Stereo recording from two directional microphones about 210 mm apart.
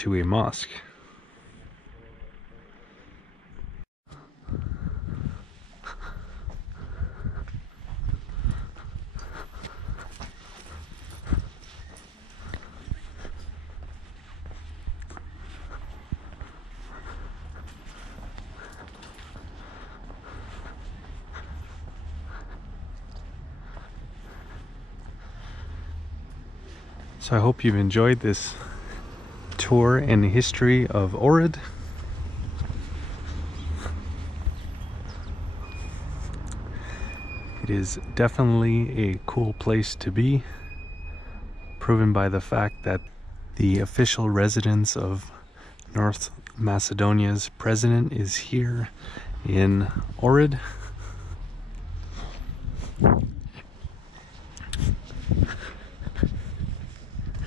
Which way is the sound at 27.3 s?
5° left (ahead or behind).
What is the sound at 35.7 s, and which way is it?
Vehicle, 5° left (ahead or behind).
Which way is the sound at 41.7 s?
Centre (ahead or behind).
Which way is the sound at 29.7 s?
5° left (ahead or behind).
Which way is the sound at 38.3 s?
Centre (ahead or behind).